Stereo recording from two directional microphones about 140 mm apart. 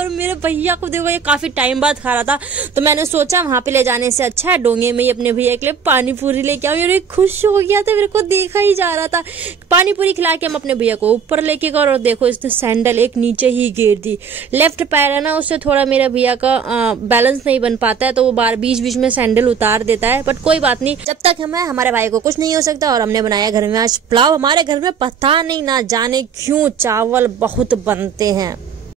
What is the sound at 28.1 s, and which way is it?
A woman's voice, 25° right (ahead or behind).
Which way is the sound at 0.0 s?
15° right (ahead or behind).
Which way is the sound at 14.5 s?
15° right (ahead or behind).